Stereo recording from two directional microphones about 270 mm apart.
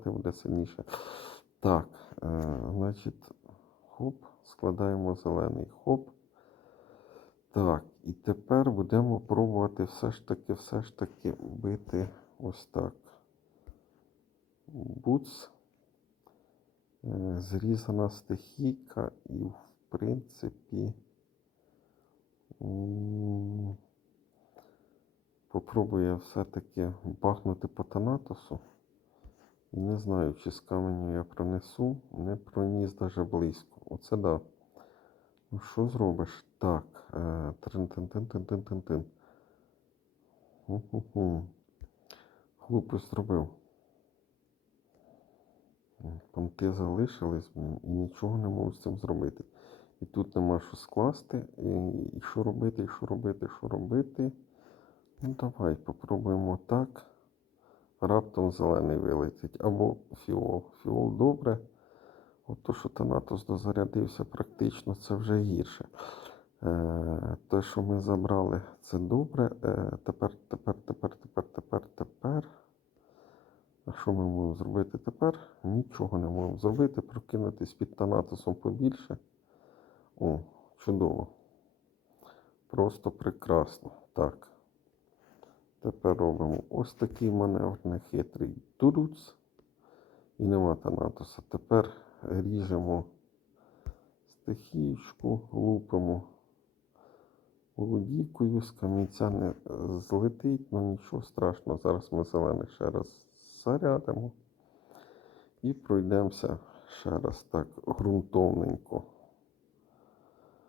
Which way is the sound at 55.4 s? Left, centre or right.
Centre.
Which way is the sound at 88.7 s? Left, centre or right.
Centre.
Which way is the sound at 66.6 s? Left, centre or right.
Centre.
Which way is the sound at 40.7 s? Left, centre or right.
Centre.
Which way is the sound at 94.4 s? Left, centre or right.
Left.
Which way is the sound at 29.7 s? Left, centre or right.
Centre.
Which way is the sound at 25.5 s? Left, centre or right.
Centre.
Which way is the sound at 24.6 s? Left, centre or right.
Centre.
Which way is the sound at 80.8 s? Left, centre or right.
Centre.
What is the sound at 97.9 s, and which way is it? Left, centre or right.
Speech, centre.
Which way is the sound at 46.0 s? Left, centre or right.
Centre.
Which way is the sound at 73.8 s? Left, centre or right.
Centre.